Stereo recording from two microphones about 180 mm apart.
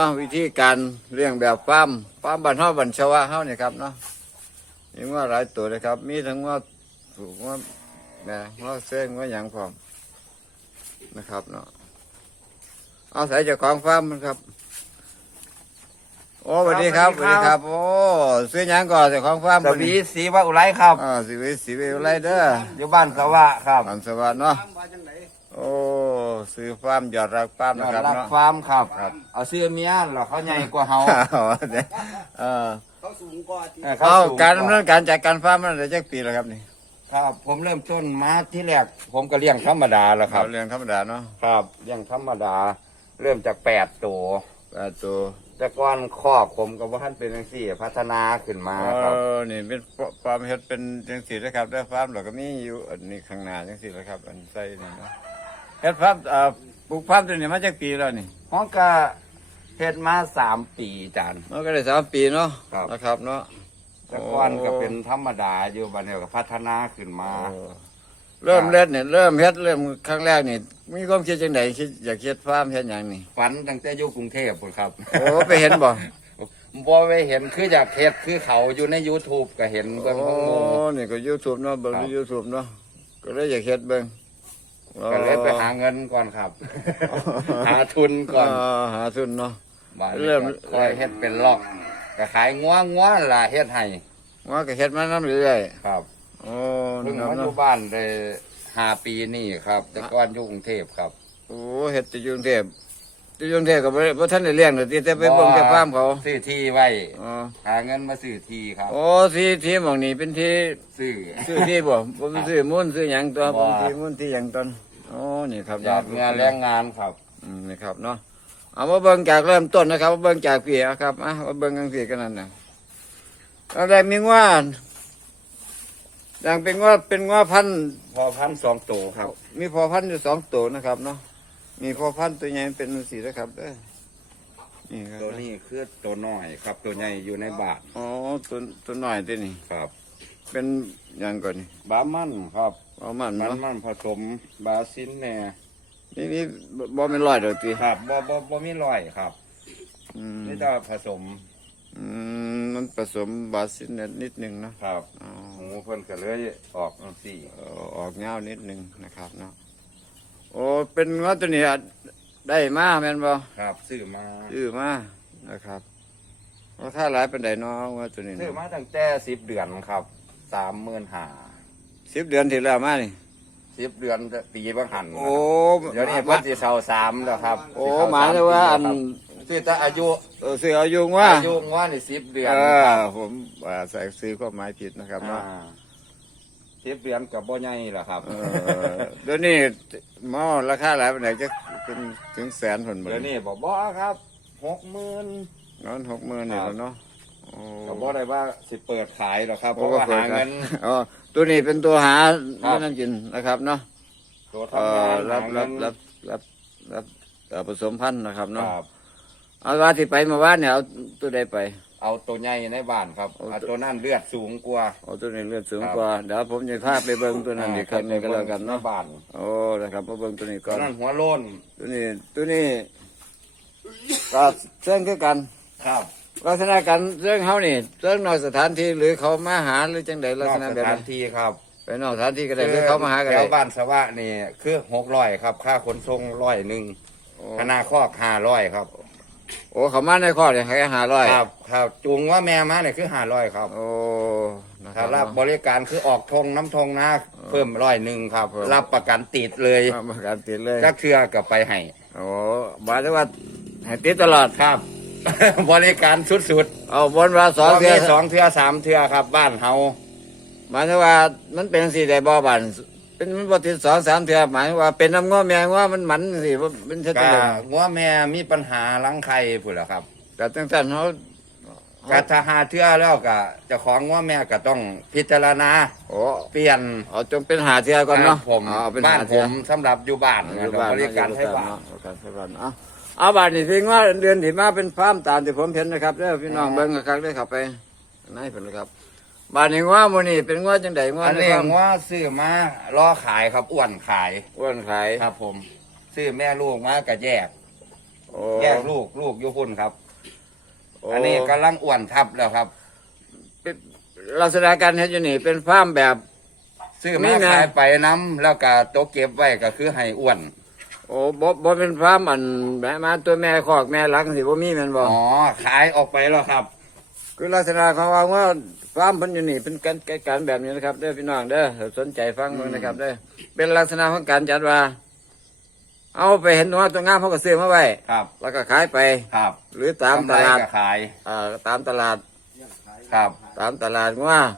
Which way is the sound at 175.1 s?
Centre (ahead or behind).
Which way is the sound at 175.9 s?
15° right (ahead or behind).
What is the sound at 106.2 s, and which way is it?
Speech, 65° right (ahead or behind).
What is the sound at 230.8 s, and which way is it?
Speech, 50° right (ahead or behind).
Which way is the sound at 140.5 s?
Centre (ahead or behind).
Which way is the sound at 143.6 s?
50° right (ahead or behind).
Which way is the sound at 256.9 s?
5° left (ahead or behind).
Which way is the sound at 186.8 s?
30° right (ahead or behind).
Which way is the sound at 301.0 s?
60° right (ahead or behind).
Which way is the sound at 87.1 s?
10° right (ahead or behind).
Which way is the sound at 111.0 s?
50° right (ahead or behind).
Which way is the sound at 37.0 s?
40° right (ahead or behind).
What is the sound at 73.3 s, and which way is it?
Speech, 55° right (ahead or behind).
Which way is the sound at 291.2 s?
65° right (ahead or behind).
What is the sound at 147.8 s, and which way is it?
Speech, 50° right (ahead or behind).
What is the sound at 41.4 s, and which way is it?
A man's voice, 40° right (ahead or behind).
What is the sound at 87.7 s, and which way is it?
Speech, 70° right (ahead or behind).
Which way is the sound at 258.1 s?
40° right (ahead or behind).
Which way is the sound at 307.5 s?
70° right (ahead or behind).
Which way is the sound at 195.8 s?
5° right (ahead or behind).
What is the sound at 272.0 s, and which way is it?
Speech, 50° right (ahead or behind).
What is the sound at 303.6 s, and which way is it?
Speech, 5° right (ahead or behind).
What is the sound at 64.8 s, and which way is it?
Speech, 45° right (ahead or behind).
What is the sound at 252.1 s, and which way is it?
Speech, 10° left (ahead or behind).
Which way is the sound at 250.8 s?
55° right (ahead or behind).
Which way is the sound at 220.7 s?
60° right (ahead or behind).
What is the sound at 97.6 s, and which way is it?
Speech, 50° right (ahead or behind).